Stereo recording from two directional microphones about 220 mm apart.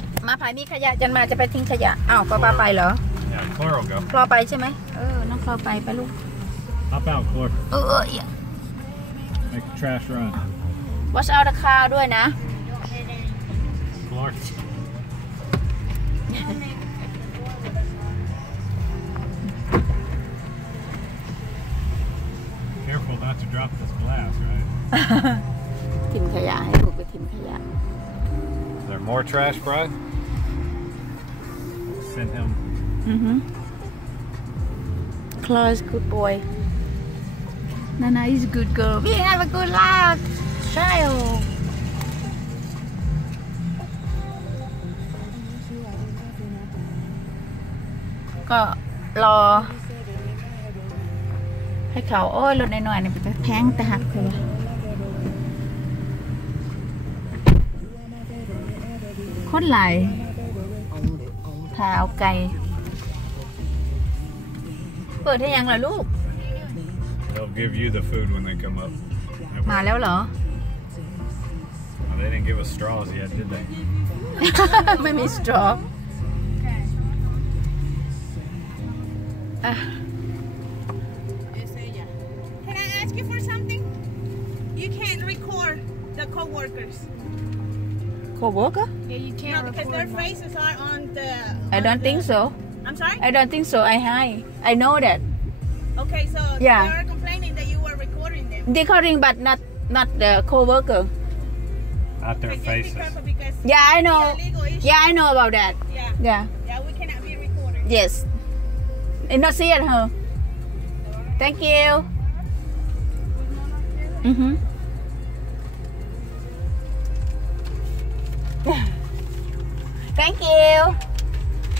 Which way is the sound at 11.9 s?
30° right (ahead or behind).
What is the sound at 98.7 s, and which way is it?
A woman's voice, 35° right (ahead or behind).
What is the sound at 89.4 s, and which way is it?
A woman's voice, 40° right (ahead or behind).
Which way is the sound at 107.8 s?
35° right (ahead or behind).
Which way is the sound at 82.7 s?
30° right (ahead or behind).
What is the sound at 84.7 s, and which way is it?
Vehicle, 40° right (ahead or behind).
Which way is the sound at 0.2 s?
25° right (ahead or behind).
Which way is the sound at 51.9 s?
5° right (ahead or behind).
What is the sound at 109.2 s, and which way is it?
Speech, 35° right (ahead or behind).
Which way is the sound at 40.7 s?
15° right (ahead or behind).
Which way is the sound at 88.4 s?
30° right (ahead or behind).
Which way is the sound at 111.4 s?
40° right (ahead or behind).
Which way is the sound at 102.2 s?
30° right (ahead or behind).